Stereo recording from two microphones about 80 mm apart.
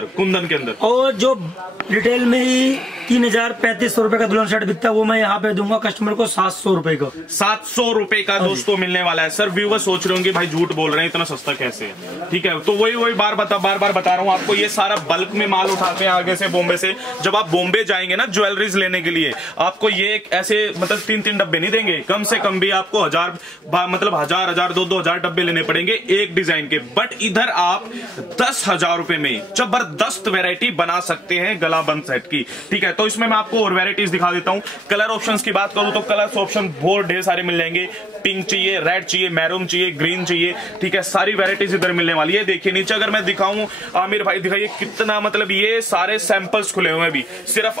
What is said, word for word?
कुंदन के अंदर। और जो रिटेल में ही तीन हजार पैंतीस सौ रूपये का दुल्हन सेट बिकता है वो मैं यहाँ पे दूंगा कस्टमर को सात सौ रूपये का। सात सौ रूपये का दोस्तों मिलने वाला है। सर व्यूअर सोच रहे होंगे भाई झूठ बोल रहे हैं, इतना सस्ता कैसे है? ठीक है, तो वही वही बार बता बार बार बता रहा हूँ आपको, ये सारा बल्क में माल उठाते हैं आगे से बॉम्बे से। जब आप बॉम्बे जाएंगे ना ज्वेलरीज लेने के लिए, आपको ये एक ऐसे मतलब तीन तीन डब्बे नहीं देंगे, कम से कम भी आपको हजार मतलब हजार हजार दो दो हजार डब्बे लेने पड़ेंगे एक डिजाइन के। बट इधर आप दस हजार रुपए में जबरदस्त वैरायटी बना सकते हैं गला बंद सेट की। ठीक है, तो इसमें मैं आपको और वैरायटीज दिखा देता हूं। कलर ऑप्शंस की बात करूं तो कलर ऑप्शन बहुत ढेर सारे मिल जाएंगे। पिंक चाहिए, रेड चाहिए, मैरून चाहिए, ग्रीन चाहिए, ठीक है, सारी वैरायटीज इधर मिलने वाली है। देखिए नीचे अगर मैं दिखाऊं, आमिर भाई दिखाइए कितना, मतलब ये सारे सैंपल्स खुले हुए हैं अभी सिर्फ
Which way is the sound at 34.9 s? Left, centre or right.
Centre.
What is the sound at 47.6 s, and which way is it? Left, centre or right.
A man's voice, centre.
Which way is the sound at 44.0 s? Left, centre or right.
Right.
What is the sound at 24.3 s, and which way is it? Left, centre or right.
A man's voice, centre.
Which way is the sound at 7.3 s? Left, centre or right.
Centre.